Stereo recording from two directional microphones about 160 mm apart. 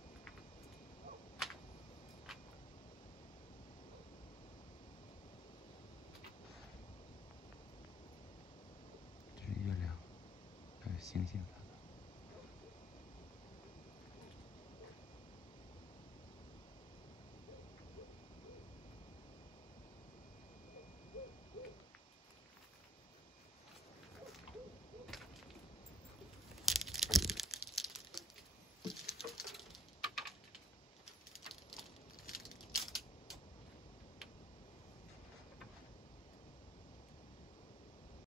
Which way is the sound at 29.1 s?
Centre (ahead or behind).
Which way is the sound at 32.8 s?
Centre (ahead or behind).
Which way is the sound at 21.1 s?
60° left (ahead or behind).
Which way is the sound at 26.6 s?
Centre (ahead or behind).